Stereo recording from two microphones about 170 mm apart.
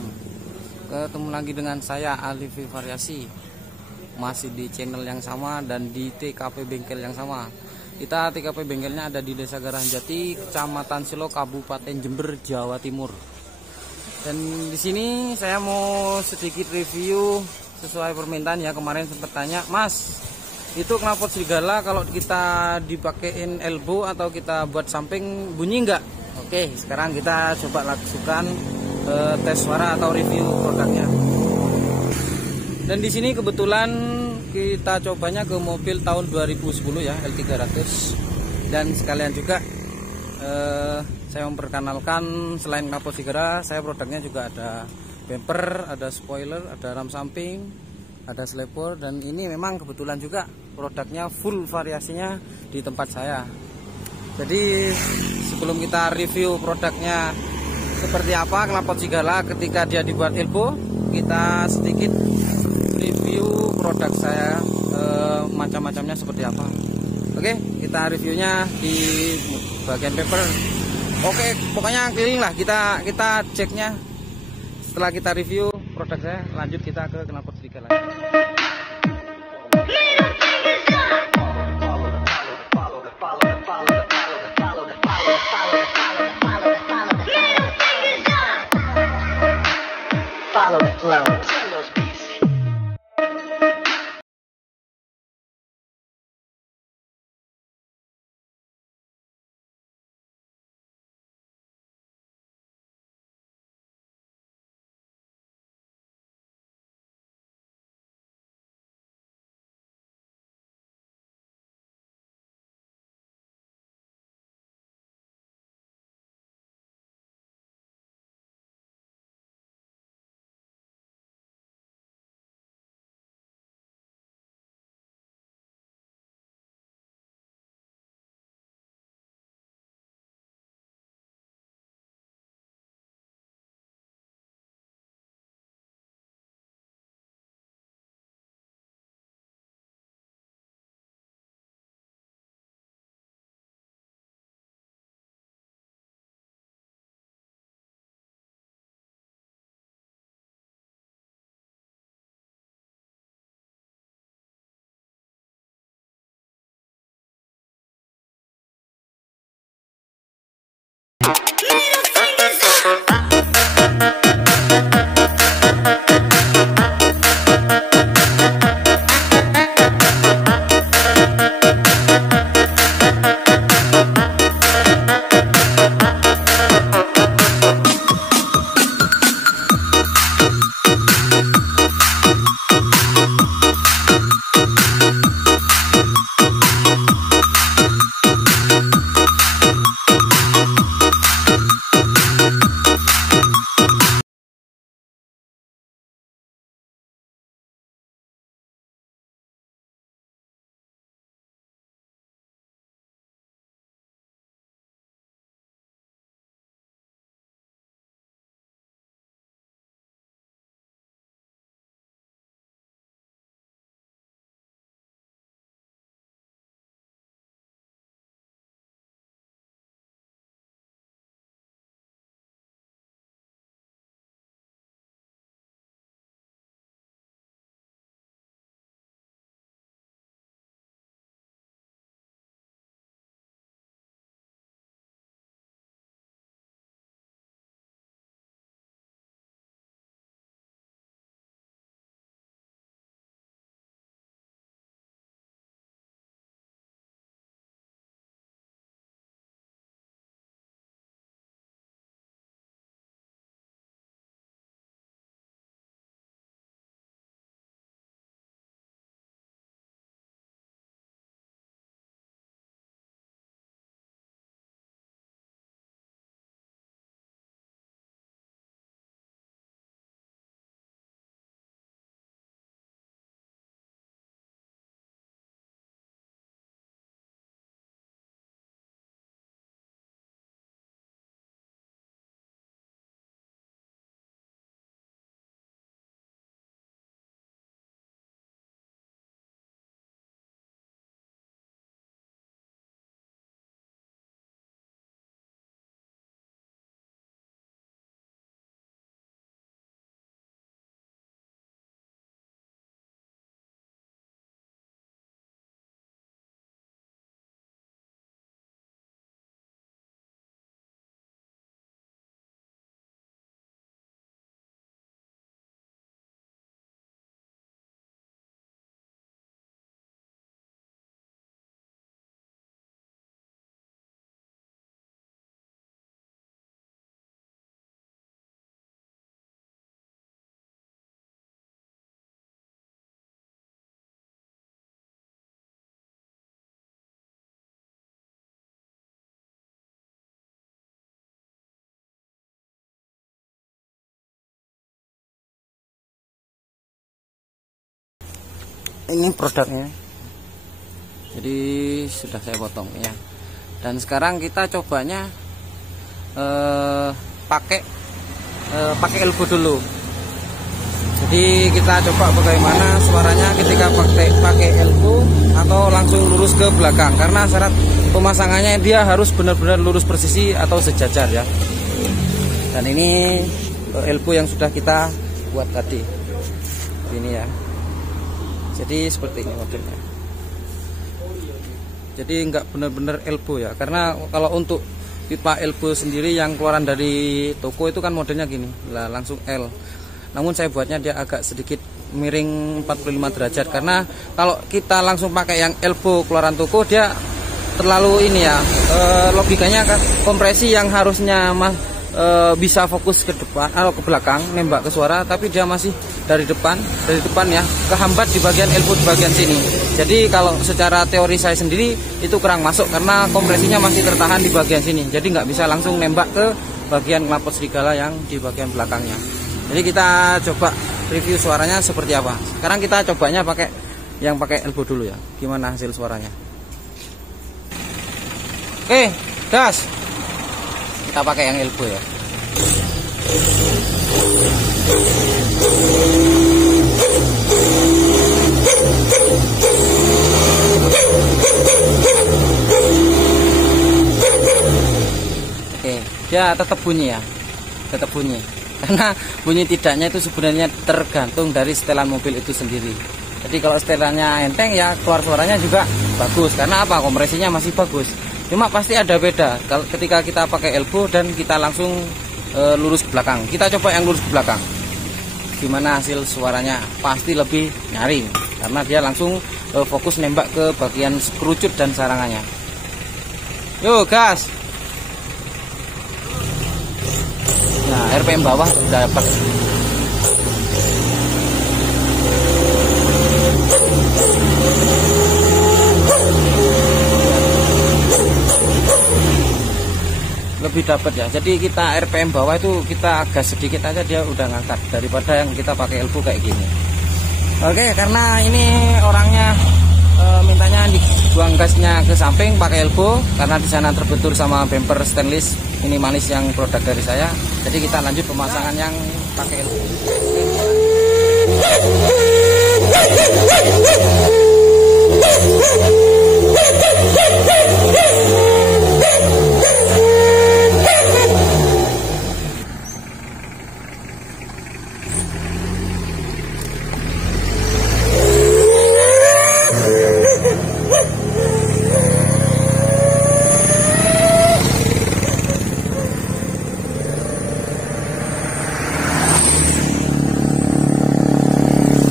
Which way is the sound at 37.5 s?
Centre (ahead or behind).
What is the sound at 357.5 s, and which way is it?
Speech, 5° right (ahead or behind).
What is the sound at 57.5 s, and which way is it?
Vehicle, 55° right (ahead or behind).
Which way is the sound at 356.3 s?
5° left (ahead or behind).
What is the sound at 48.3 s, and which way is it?
Speech, 20° left (ahead or behind).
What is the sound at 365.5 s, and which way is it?
Speech, centre (ahead or behind).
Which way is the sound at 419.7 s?
5° right (ahead or behind).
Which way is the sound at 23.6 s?
Centre (ahead or behind).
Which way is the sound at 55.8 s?
Centre (ahead or behind).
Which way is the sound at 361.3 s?
10° left (ahead or behind).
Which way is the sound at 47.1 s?
5° left (ahead or behind).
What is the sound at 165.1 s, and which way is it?
Music, centre (ahead or behind).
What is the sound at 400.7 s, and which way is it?
Speech, centre (ahead or behind).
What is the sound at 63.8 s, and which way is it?
Speech, centre (ahead or behind).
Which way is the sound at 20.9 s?
Centre (ahead or behind).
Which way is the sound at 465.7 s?
Centre (ahead or behind).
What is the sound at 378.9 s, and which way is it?
Speech, 5° left (ahead or behind).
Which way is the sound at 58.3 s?
Centre (ahead or behind).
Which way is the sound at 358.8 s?
10° left (ahead or behind).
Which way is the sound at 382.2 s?
5° left (ahead or behind).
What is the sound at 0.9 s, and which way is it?
A man's voice, centre (ahead or behind).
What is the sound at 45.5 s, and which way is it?
Speech, 10° left (ahead or behind).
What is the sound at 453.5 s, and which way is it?
Speech, 10° left (ahead or behind).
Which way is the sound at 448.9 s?
Centre (ahead or behind).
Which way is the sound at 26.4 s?
10° right (ahead or behind).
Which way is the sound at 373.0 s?
15° left (ahead or behind).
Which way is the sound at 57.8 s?
75° right (ahead or behind).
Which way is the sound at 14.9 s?
10° right (ahead or behind).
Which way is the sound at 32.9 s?
5° right (ahead or behind).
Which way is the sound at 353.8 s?
Centre (ahead or behind).